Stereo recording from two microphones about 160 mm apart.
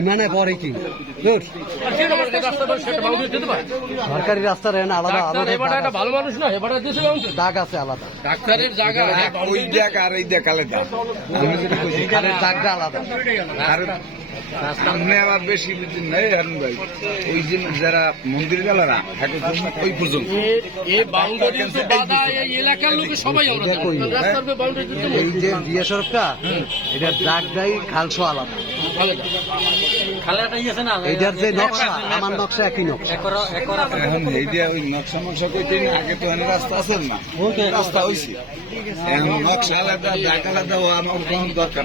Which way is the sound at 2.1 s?
55° right (ahead or behind).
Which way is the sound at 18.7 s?
65° right (ahead or behind).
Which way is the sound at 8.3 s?
75° right (ahead or behind).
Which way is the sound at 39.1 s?
90° right.